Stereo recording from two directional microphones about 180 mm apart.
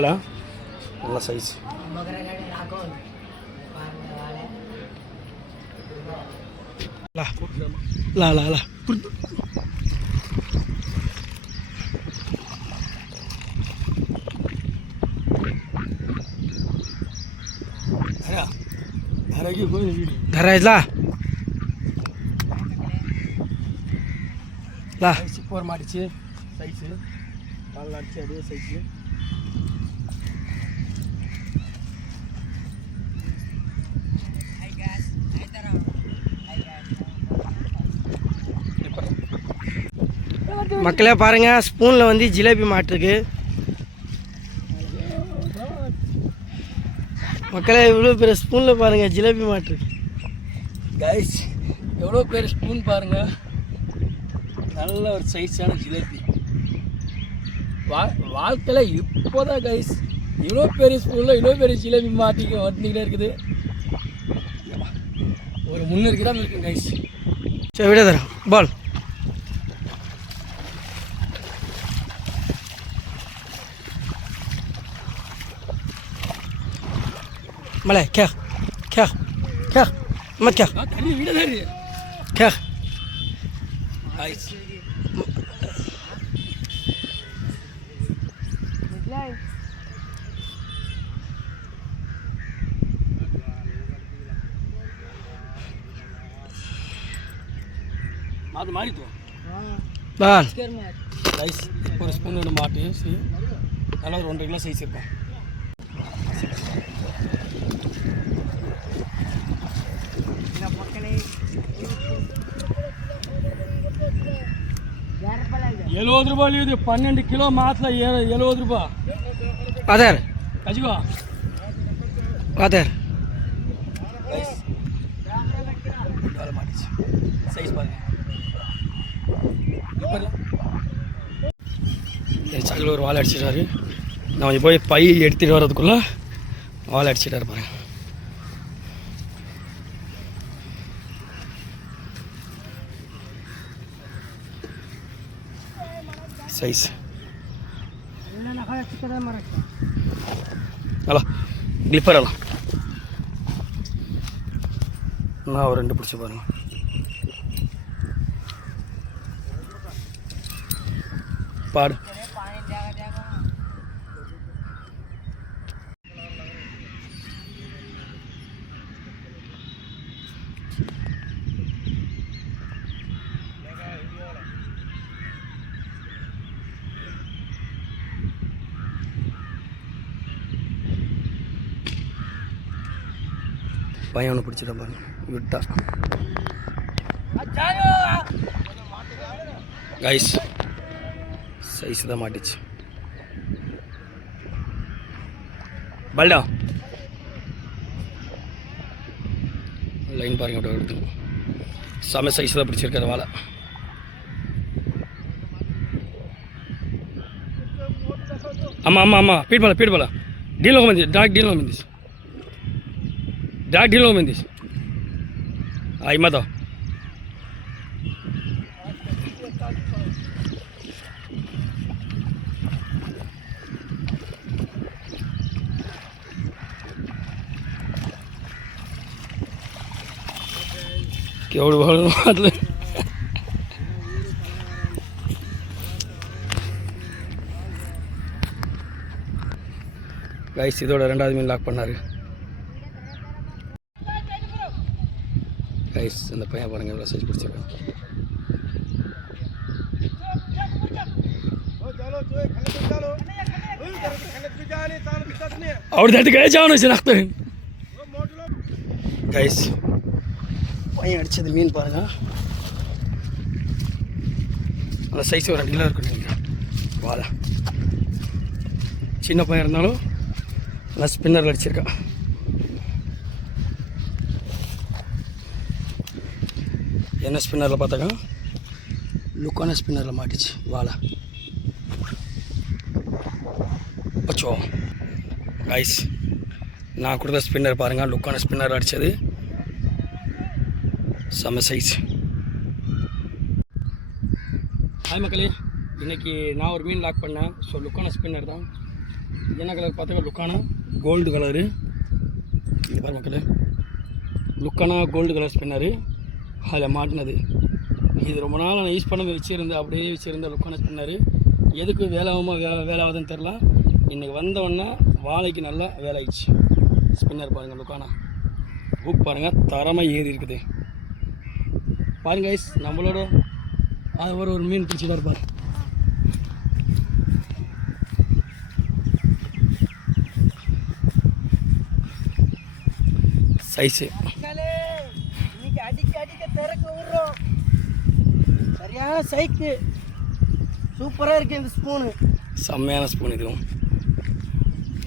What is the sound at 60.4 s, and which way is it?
A man's voice, 45° right (ahead or behind).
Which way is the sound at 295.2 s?
30° right (ahead or behind).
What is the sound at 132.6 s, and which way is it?
Speech, 5° right (ahead or behind).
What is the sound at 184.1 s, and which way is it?
Speech, 15° right (ahead or behind).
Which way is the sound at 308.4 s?
45° right (ahead or behind).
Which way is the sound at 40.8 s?
Centre (ahead or behind).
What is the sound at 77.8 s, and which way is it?
Speech, 10° left (ahead or behind).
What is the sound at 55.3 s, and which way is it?
Speech, 55° right (ahead or behind).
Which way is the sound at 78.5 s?
10° left (ahead or behind).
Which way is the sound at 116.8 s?
20° right (ahead or behind).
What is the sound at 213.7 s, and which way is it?
Speech, 10° right (ahead or behind).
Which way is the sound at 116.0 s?
35° right (ahead or behind).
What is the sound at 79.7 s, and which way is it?
Speech, 15° left (ahead or behind).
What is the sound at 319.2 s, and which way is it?
Speech, 45° right (ahead or behind).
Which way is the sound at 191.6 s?
10° right (ahead or behind).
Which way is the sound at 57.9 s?
30° right (ahead or behind).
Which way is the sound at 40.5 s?
20° left (ahead or behind).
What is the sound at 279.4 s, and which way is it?
Speech, 5° right (ahead or behind).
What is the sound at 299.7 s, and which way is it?
Speech, 40° right (ahead or behind).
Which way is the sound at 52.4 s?
5° right (ahead or behind).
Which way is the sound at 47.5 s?
Centre (ahead or behind).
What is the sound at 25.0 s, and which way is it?
A man's voice, 10° right (ahead or behind).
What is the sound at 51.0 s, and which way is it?
Speech, 60° right (ahead or behind).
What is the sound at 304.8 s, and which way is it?
Speech, 40° right (ahead or behind).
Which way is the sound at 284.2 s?
Centre (ahead or behind).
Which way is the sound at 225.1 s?
45° right (ahead or behind).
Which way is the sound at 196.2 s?
15° right (ahead or behind).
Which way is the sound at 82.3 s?
Centre (ahead or behind).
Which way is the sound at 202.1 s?
5° right (ahead or behind).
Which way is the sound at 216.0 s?
5° right (ahead or behind).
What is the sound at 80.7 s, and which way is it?
Speech, 40° right (ahead or behind).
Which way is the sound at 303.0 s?
80° right.